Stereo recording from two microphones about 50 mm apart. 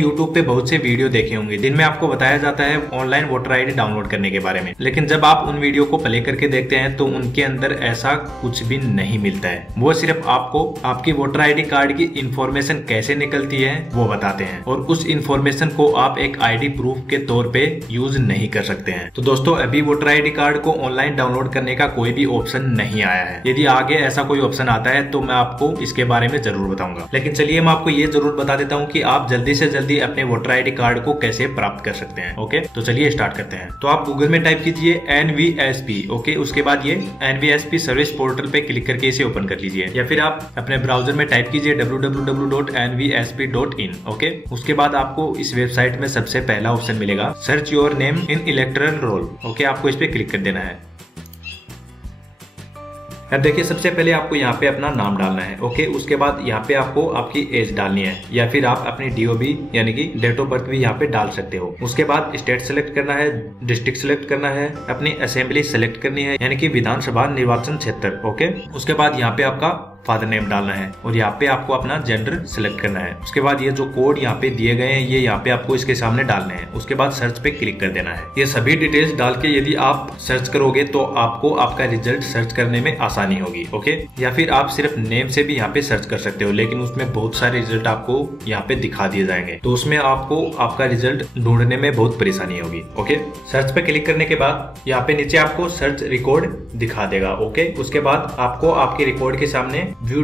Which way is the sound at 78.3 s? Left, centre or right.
Centre.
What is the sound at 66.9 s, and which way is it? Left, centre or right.
A man's voice, right.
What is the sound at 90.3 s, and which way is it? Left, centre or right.
Speech, right.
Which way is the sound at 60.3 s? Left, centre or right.
Right.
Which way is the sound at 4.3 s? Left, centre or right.
Centre.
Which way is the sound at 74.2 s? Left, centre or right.
Left.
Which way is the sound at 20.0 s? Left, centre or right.
Centre.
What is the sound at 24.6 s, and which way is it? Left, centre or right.
Speech, centre.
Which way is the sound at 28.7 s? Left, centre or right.
Centre.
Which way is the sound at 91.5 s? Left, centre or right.
Centre.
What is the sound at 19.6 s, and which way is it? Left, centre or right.
Speech, centre.